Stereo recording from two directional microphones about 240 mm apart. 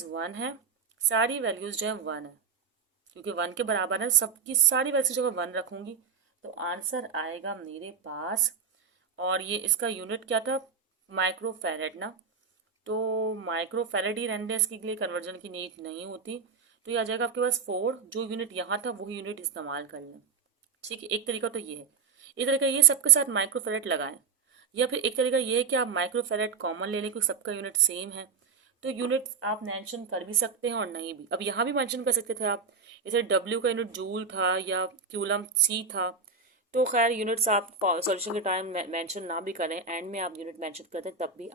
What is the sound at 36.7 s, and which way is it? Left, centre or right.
Speech, right.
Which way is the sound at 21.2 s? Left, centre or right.
Right.